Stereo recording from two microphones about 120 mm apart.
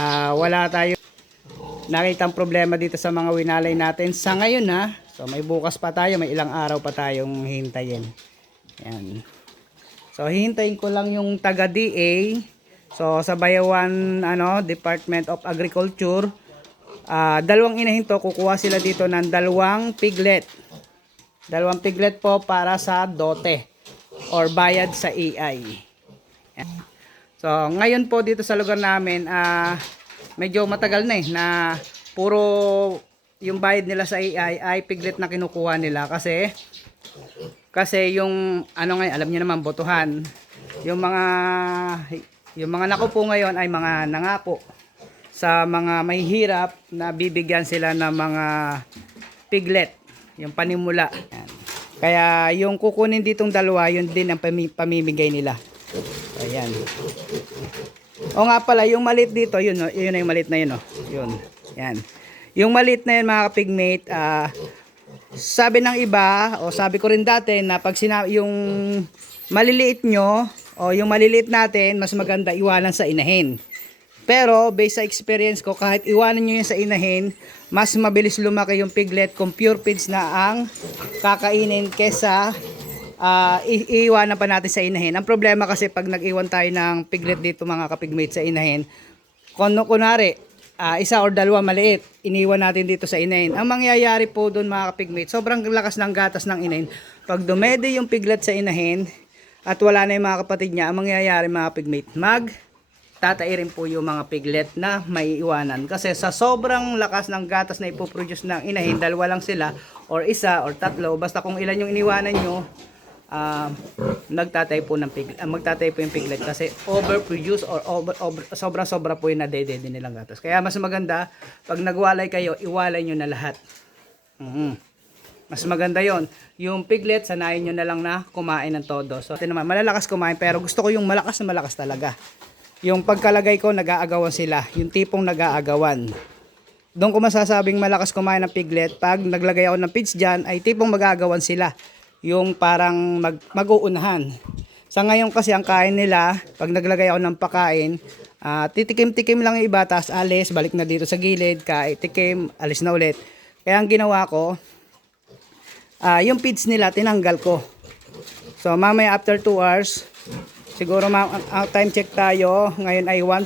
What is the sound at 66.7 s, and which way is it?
Speech, 35° left (ahead or behind).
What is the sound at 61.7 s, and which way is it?
A man's voice, 15° left (ahead or behind).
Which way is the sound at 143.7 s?
50° left (ahead or behind).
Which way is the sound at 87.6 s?
15° left (ahead or behind).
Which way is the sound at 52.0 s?
25° left (ahead or behind).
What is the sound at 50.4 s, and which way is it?
A man's voice, 10° left (ahead or behind).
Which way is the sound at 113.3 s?
10° left (ahead or behind).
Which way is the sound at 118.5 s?
10° left (ahead or behind).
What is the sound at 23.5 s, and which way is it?
Speech, 30° left (ahead or behind).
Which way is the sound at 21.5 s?
20° left (ahead or behind).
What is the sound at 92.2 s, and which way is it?
A man's voice, 70° left (ahead or behind).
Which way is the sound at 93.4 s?
35° left (ahead or behind).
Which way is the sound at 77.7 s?
35° left (ahead or behind).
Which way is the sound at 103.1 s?
10° left (ahead or behind).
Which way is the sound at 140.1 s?
30° left (ahead or behind).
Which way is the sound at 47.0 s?
25° left (ahead or behind).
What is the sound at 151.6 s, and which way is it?
Speech, 25° left (ahead or behind).